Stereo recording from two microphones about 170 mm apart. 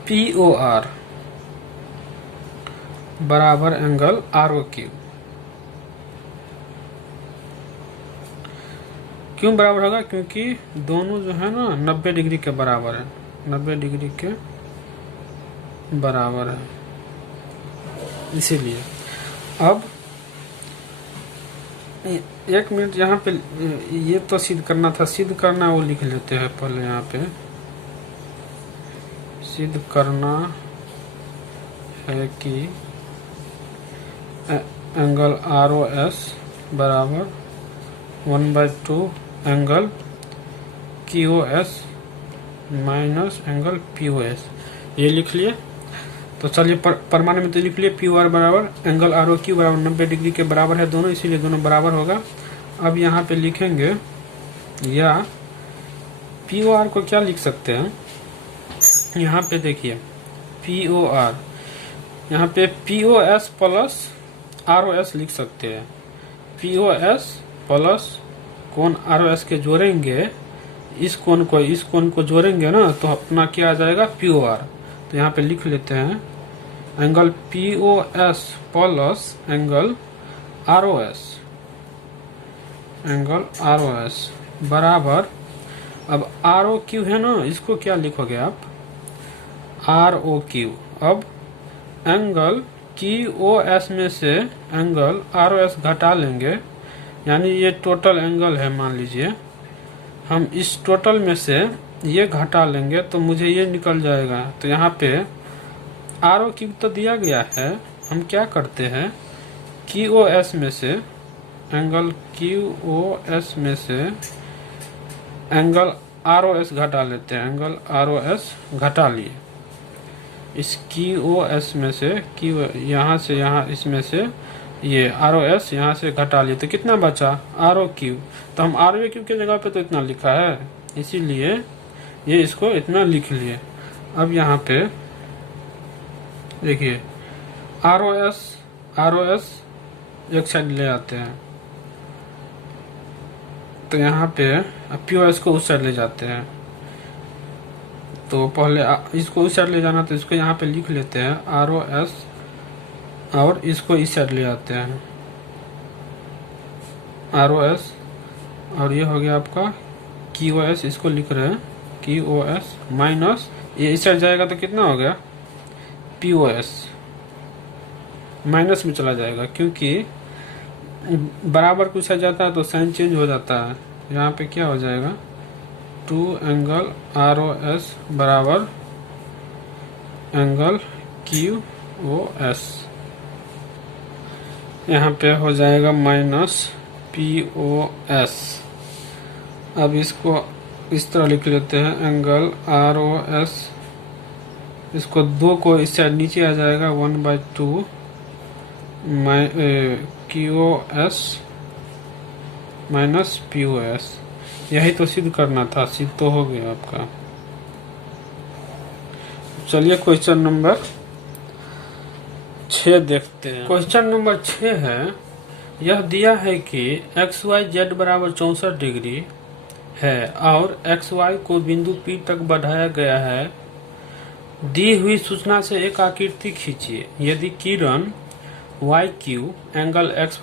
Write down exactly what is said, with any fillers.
P O R बराबर angle R O Q. क्यों बराबर होगा? क्योंकि दोनों जो है ना नब्बे डिग्री के बराबर है, नब्बे डिग्री के बराबर है, इसीलिए। अब एक मिनट यहाँ पे ये तो सिद्ध करना था, सिद्ध करना वो लिख लेते हैं पहले। यहाँ पे सिद्ध करना है कि एंगल आर ओ एस बराबर one by two angle Q O S minus angle P O S, ये लिख लिए। तो चलिए पर, परमाणु में तो लिख लिए पी ओ आर बराबर एंगल आर ओ क्यू बराबर नब्बे डिग्री के बराबर है दोनों, इसीलिए दोनों बराबर होगा। अब यहाँ पे लिखेंगे, या पी ओ आर को क्या लिख सकते हैं, यहाँ पे देखिए पी ओ आर, यहाँ पे P O S plus R O S लिख सकते हैं। पी ओ एस प्लस कोण आर ओ एस के जोड़ेंगे, इस कोण को इस कोण को जोड़ेंगे ना, तो अपना क्या आ जाएगा पी ओ आर। तो यहाँ पे लिख लेते हैं angle P O S plus angle R O S, angle R O S बराबर, अब आर ओ क्यू है ना, इसको क्या लिखोगे आप, आर ओ क्यू। अब एंगल क्यू ओ एस में से एंगल आर ओ एस घटा लेंगे, यानी ये टोटल एंगल है मान लीजिए, हम इस टोटल में से ये घटा लेंगे तो मुझे ये निकल जाएगा। तो यहाँ पे आर ओ क्यू तो दिया गया है, हम क्या करते हैं क्यू ओ एस में से एंगल क्यू ओ एस में से एंगल आर ओ एस घटा लेते हैं, एंगल आर ओ एस घटा लिए इस क्यू ओ एस में से, क्यू यहाँ से यहाँ इसमें से ये आर ओ एस यहाँ से घटा लिए, तो कितना बचा आर ओ क्यू। तो हम आर ओ क्यू के जगह पे तो इतना लिखा है, इसीलिए ये इसको इतना लिख लिए। अब यहाँ पे देखिए R O S R O S एक साइड ले आते हैं, तो यहाँ पे पी ओ एस को उस साइड ले जाते हैं। तो पहले इसको उस साइड ले जाना, तो इसको यहाँ पे लिख लेते हैं आर ओ एस, और इसको इस साइड ले आते हैं आर ओ एस, और ये हो गया आपका क्यू ओ एस, इसको लिख रहे हैं क्यू ओ एस माइनस ये इस साइड जाएगा तो कितना हो गया पी ओ एस, माइनस में चला जाएगा क्योंकि बराबर कुछ साइड जाता है तो साइन चेंज हो जाता है। यहाँ पे क्या हो जाएगा to angle R O S बराबर एंगल क्यू ओ एस, यहाँ पे हो जाएगा माइनस पी ओ एस। अब इसको इस तरह लिख लेते हैं एंगल आर ओ एस, इसको दो को इस साइड नीचे आ जाएगा one by two Q O S minus P O S. यही तो सिद्ध करना था, सिद्ध तो हो गया आपका। चलिए क्वेश्चन नंबर छह देखते हैं। क्वेश्चन नंबर छह है, यह दिया है कि एक्स वाई जेड बराबर चौसठ डिग्री है और एक्स वाई को बिंदु P तक बढ़ाया गया है। दी हुई सूचना से एक आकृति खींचिए। यदि किरण वाई क्यू एंगल एक्स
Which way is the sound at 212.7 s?
30° right (ahead or behind).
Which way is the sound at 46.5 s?
60° right (ahead or behind).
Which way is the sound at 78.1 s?
70° right (ahead or behind).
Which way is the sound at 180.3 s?
60° right (ahead or behind).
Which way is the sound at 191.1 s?
55° right (ahead or behind).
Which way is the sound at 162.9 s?
65° right (ahead or behind).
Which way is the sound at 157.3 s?
60° right (ahead or behind).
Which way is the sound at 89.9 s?
55° right (ahead or behind).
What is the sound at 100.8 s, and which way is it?
Speech, 60° right (ahead or behind).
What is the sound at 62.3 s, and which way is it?
Speech, 50° right (ahead or behind).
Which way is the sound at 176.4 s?
65° right (ahead or behind).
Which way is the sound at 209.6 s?
40° right (ahead or behind).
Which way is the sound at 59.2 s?
55° right (ahead or behind).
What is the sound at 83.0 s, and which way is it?
Speech, 70° right (ahead or behind).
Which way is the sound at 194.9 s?
55° right (ahead or behind).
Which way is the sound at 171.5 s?
50° right (ahead or behind).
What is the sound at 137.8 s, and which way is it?
Speech, 70° right (ahead or behind).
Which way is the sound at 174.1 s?
65° right (ahead or behind).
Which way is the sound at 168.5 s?
55° right (ahead or behind).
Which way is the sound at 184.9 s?
50° right (ahead or behind).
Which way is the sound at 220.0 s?
50° right (ahead or behind).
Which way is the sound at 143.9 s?
65° right (ahead or behind).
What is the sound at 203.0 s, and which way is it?
Speech, 55° right (ahead or behind).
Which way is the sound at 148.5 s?
70° right (ahead or behind).